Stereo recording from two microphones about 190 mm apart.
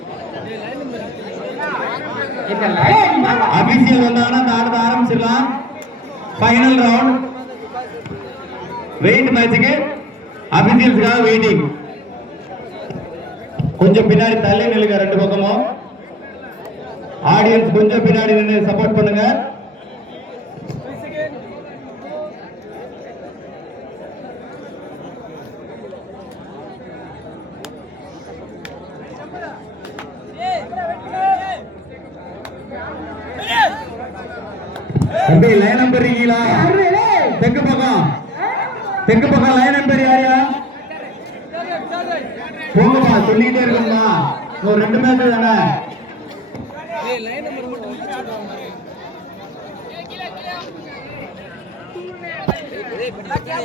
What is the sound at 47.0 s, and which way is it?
Chatter, 70° right (ahead or behind).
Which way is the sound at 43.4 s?
50° right (ahead or behind).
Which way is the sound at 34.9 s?
65° right (ahead or behind).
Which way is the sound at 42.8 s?
65° right (ahead or behind).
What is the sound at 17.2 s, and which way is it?
A man's voice, 40° right (ahead or behind).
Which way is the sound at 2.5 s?
35° right (ahead or behind).